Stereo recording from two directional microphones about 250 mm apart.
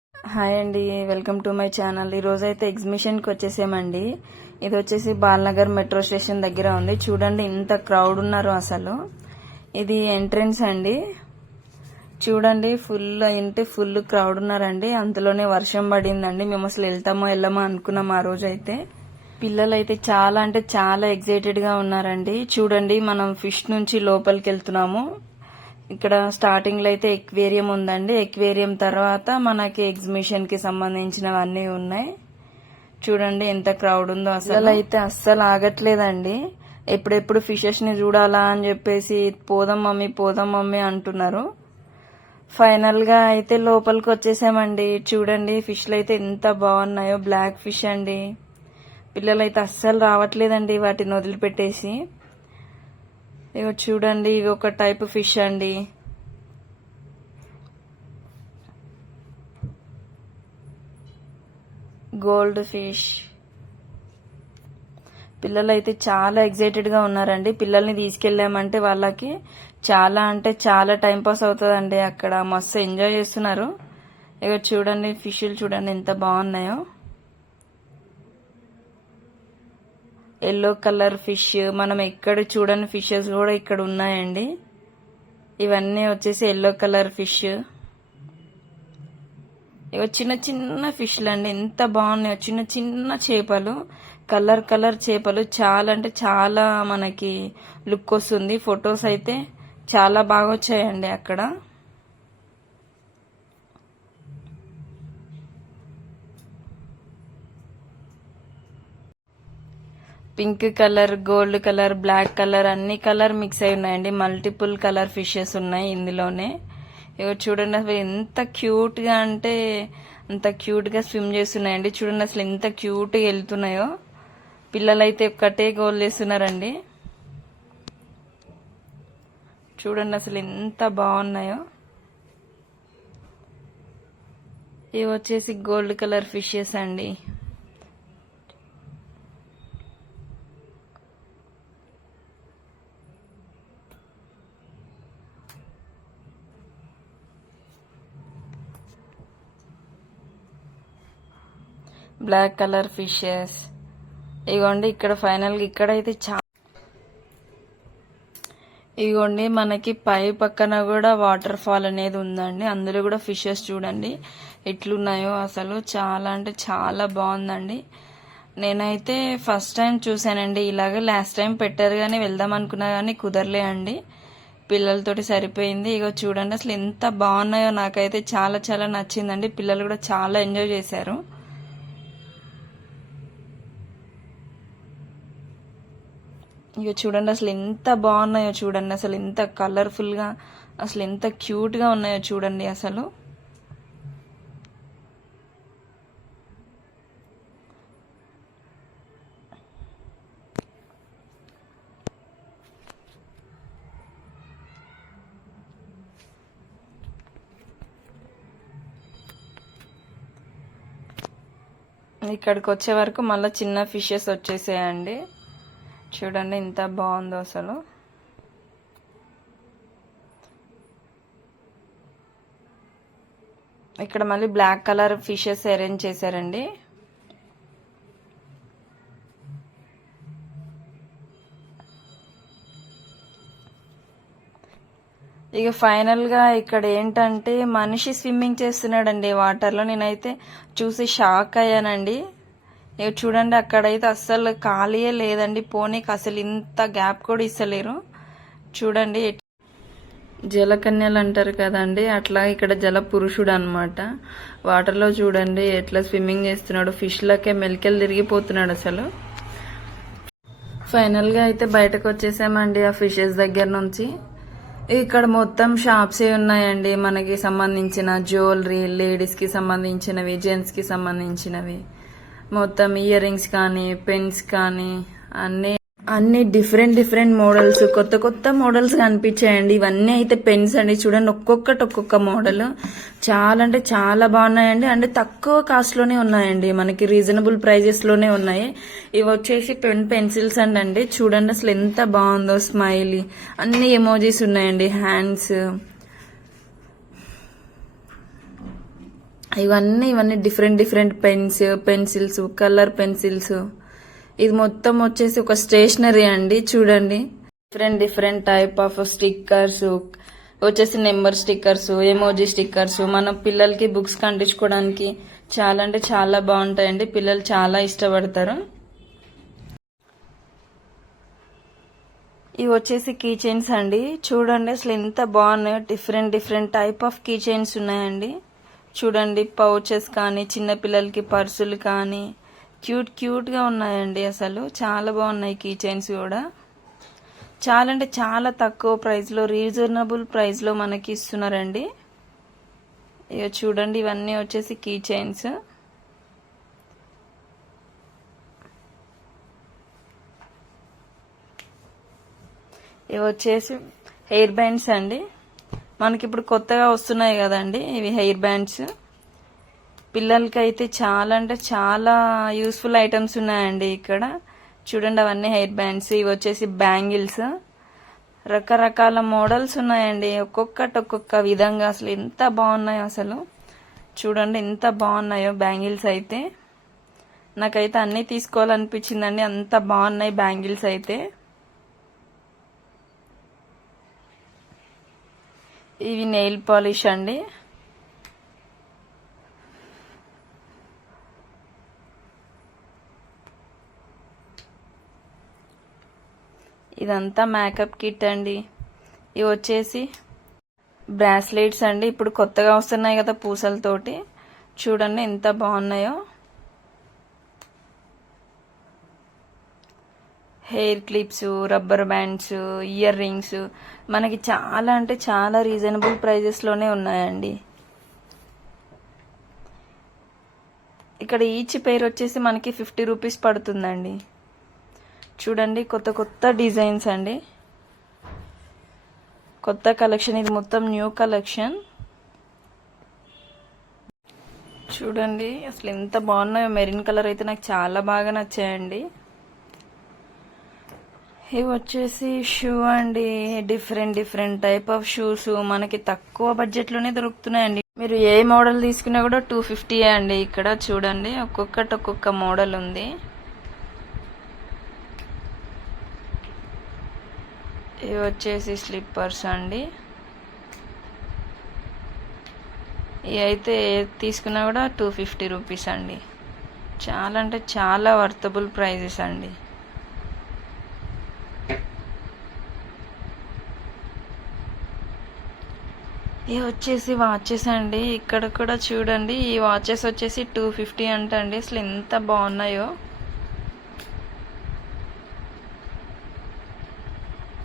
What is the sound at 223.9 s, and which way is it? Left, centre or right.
Speech, centre.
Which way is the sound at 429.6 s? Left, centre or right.
Centre.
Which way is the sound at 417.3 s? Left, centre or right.
Right.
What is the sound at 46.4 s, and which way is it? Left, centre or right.
A woman's voice, centre.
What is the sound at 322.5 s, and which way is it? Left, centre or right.
Speech, centre.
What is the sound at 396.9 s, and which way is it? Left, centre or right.
Speech, centre.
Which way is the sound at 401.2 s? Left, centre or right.
Centre.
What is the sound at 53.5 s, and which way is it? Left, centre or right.
A woman's voice, centre.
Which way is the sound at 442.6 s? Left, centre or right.
Centre.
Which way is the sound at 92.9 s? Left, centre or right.
Centre.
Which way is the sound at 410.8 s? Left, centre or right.
Centre.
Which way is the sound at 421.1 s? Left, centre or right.
Centre.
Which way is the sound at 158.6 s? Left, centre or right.
Centre.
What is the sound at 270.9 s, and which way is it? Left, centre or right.
Speech, centre.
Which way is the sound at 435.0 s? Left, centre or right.
Centre.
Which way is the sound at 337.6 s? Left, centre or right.
Centre.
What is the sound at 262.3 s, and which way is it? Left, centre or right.
A woman's voice, centre.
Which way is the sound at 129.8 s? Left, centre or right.
Centre.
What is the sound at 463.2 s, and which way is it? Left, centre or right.
Speech, centre.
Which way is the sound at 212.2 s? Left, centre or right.
Centre.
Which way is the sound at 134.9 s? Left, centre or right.
Centre.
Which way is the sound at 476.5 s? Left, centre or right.
Centre.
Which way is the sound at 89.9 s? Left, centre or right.
Centre.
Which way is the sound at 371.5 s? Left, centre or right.
Centre.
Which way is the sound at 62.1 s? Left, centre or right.
Centre.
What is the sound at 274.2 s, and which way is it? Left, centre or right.
A woman's voice, centre.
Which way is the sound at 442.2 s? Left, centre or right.
Centre.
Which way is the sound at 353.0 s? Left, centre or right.
Centre.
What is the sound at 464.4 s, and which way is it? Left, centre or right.
A woman's voice, centre.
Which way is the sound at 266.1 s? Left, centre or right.
Centre.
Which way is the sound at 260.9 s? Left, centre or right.
Centre.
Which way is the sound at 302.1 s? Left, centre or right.
Centre.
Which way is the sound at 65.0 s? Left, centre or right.
Centre.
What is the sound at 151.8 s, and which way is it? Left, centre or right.
A woman's voice, centre.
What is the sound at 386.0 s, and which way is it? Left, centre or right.
A woman's voice, centre.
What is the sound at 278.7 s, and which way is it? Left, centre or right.
A woman's voice, centre.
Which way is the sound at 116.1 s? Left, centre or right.
Centre.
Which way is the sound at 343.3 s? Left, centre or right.
Centre.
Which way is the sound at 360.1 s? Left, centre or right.
Centre.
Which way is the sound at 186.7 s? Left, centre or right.
Centre.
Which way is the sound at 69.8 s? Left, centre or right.
Centre.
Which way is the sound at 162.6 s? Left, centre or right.
Centre.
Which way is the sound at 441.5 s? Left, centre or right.
Centre.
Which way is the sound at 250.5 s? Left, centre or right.
Centre.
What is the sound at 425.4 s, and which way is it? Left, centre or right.
A woman's voice, centre.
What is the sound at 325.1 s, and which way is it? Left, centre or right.
A woman's voice, centre.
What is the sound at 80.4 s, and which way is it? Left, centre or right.
Speech, centre.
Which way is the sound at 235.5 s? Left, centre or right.
Centre.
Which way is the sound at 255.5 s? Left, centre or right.
Centre.